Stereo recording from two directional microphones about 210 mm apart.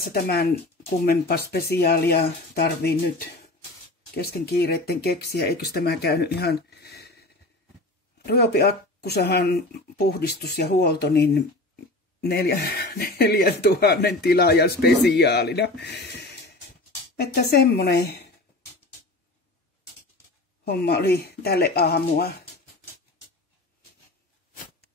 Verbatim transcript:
Tämän kummempaa spesiaalia tarvii nyt kesken kiireitten keksiä. Eikös tämä käynyt ihan ruopiakkusahan puhdistus ja huolto niin neljä, neljän tuhannen tilaajan spesiaalina. Että semmonen homma oli tälle aamua.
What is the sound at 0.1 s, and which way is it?
Speech, 50° left (ahead or behind).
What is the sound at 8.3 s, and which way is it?
Speech, 50° left (ahead or behind).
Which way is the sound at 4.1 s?
50° left (ahead or behind).